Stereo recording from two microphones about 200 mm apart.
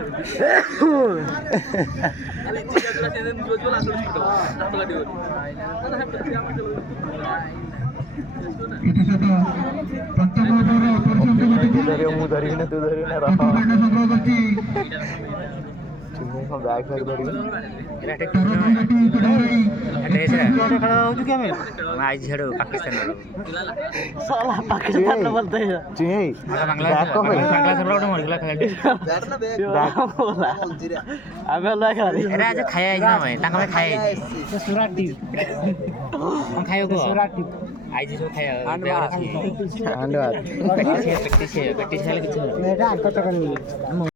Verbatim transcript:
IG सब खाया अंडा अंडा पेटी से पेटी से पेटी से किछ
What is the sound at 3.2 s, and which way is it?
Speech, 70° left (ahead or behind).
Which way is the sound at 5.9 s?
70° left (ahead or behind).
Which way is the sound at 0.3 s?
10° right (ahead or behind).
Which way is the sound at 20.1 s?
55° left (ahead or behind).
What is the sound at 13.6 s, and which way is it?
Speech, 55° right (ahead or behind).